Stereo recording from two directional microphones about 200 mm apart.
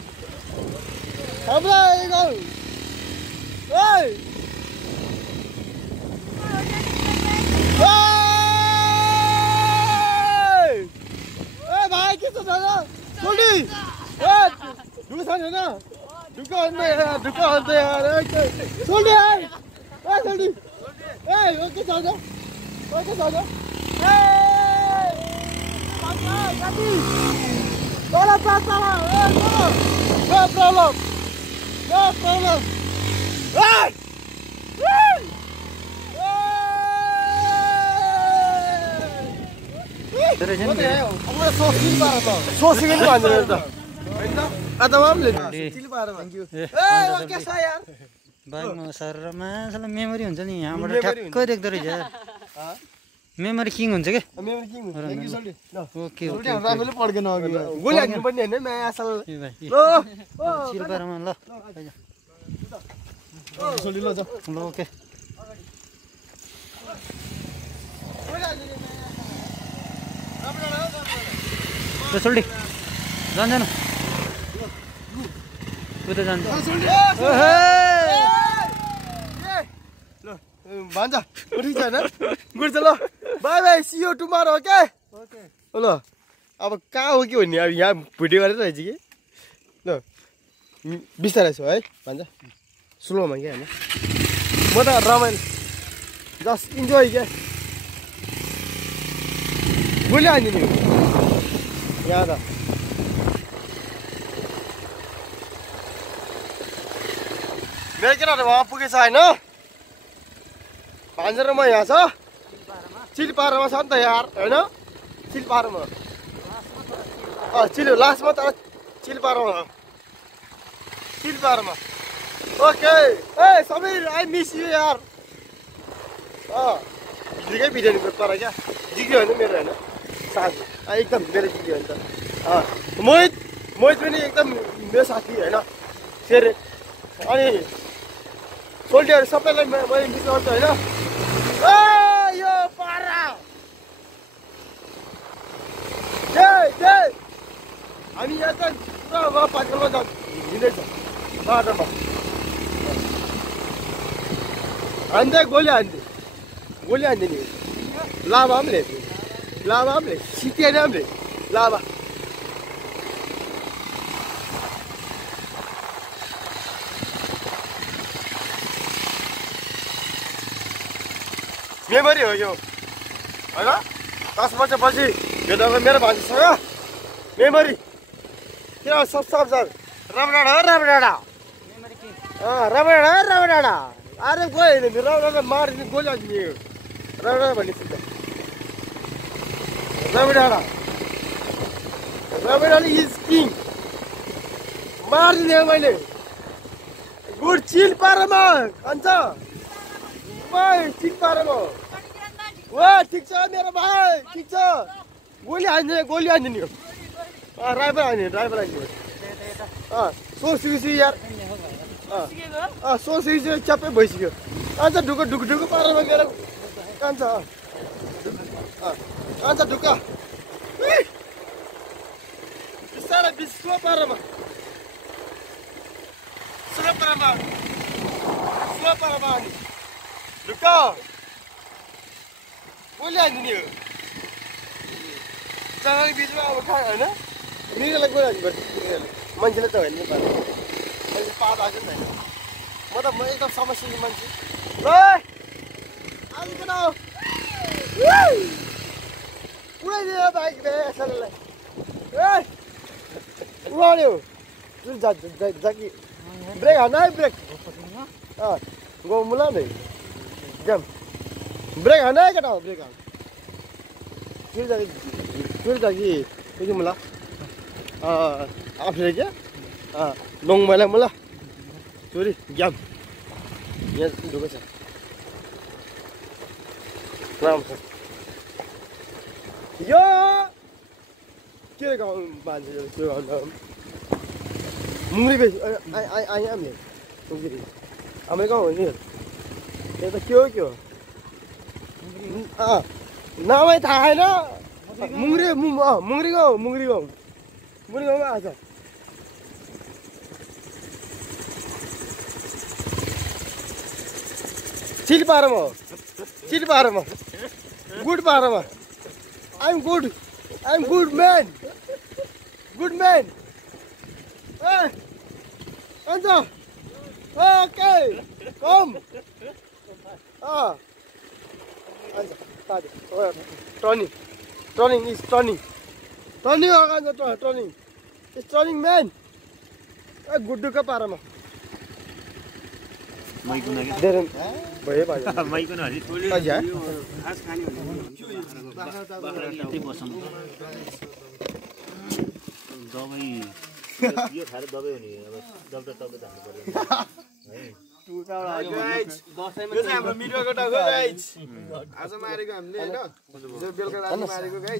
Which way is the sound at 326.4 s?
20° right (ahead or behind).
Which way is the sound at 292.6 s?
15° right (ahead or behind).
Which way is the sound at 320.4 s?
20° right (ahead or behind).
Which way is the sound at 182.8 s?
5° right (ahead or behind).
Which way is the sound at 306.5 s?
Centre (ahead or behind).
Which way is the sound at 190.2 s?
10° left (ahead or behind).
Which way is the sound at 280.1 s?
30° right (ahead or behind).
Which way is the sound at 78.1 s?
20° left (ahead or behind).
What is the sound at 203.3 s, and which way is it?
Speech, 25° right (ahead or behind).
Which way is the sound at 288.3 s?
20° right (ahead or behind).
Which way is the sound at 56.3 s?
20° left (ahead or behind).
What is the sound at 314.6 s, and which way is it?
Speech, 35° right (ahead or behind).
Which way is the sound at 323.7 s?
5° right (ahead or behind).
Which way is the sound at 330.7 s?
5° right (ahead or behind).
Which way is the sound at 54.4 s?
20° left (ahead or behind).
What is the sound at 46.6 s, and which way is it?
Speech, 5° right (ahead or behind).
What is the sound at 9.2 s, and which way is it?
Vehicle, 10° right (ahead or behind).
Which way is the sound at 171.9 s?
10° left (ahead or behind).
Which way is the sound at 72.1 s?
10° left (ahead or behind).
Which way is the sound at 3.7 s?
15° right (ahead or behind).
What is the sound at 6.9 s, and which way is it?
Vehicle, 35° right (ahead or behind).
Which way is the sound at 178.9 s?
15° left (ahead or behind).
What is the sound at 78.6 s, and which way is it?
Vehicle, 5° left (ahead or behind).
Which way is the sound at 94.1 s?
50° right (ahead or behind).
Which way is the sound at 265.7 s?
10° right (ahead or behind).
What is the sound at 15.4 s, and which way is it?
Bird, centre (ahead or behind).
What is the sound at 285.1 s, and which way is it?
Speech, 20° right (ahead or behind).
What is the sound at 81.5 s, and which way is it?
Speech, 15° left (ahead or behind).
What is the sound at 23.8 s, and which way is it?
Vehicle, 30° right (ahead or behind).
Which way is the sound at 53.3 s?
Centre (ahead or behind).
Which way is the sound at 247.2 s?
50° right (ahead or behind).